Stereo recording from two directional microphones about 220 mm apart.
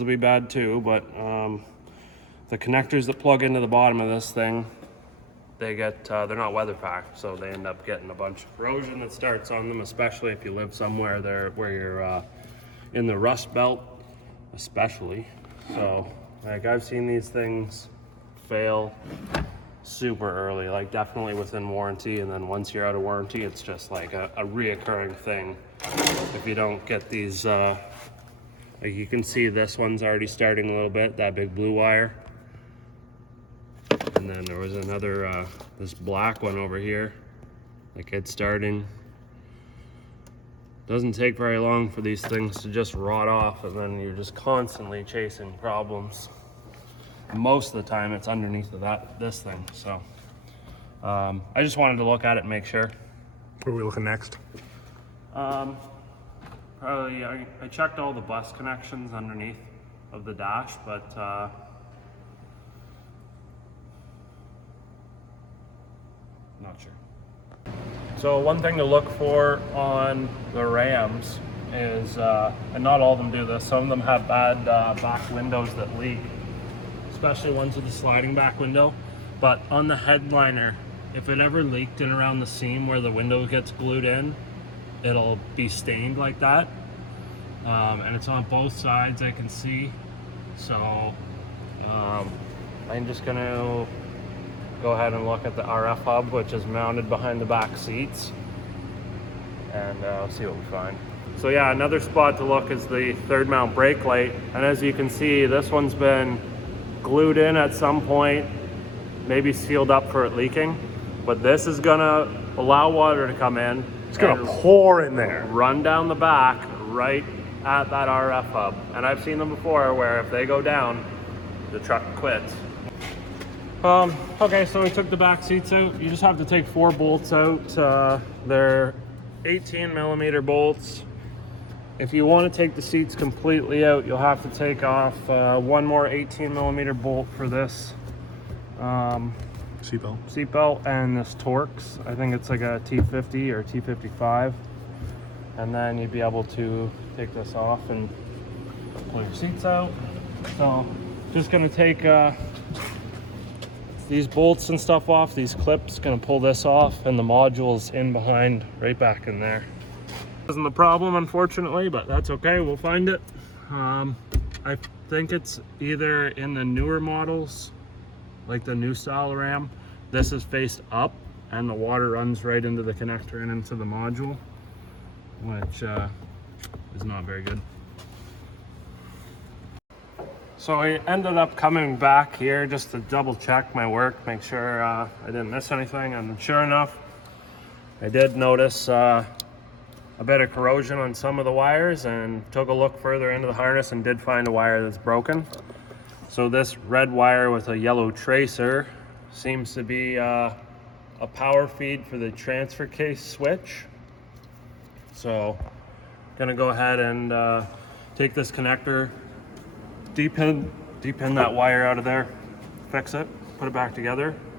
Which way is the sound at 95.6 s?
10° right (ahead or behind).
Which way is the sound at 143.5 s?
10° left (ahead or behind).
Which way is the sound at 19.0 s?
Centre (ahead or behind).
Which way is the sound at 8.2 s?
45° right (ahead or behind).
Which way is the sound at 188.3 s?
5° left (ahead or behind).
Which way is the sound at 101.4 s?
Centre (ahead or behind).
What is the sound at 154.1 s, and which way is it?
Speech, 25° right (ahead or behind).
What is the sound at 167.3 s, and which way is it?
Speech, 55° left (ahead or behind).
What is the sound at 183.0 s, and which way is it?
Speech, 15° left (ahead or behind).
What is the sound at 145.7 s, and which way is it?
Speech, 10° left (ahead or behind).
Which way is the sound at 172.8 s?
20° left (ahead or behind).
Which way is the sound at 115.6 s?
5° left (ahead or behind).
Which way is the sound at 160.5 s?
10° right (ahead or behind).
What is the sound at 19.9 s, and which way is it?
Speech, 10° right (ahead or behind).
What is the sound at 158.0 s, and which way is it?
Speech, 45° right (ahead or behind).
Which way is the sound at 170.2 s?
25° right (ahead or behind).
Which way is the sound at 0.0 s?
40° right (ahead or behind).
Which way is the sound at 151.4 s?
45° right (ahead or behind).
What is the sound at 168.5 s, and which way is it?
Speech, 15° left (ahead or behind).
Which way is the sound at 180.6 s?
5° right (ahead or behind).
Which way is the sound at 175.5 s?
15° right (ahead or behind).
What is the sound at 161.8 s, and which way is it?
Speech, 25° right (ahead or behind).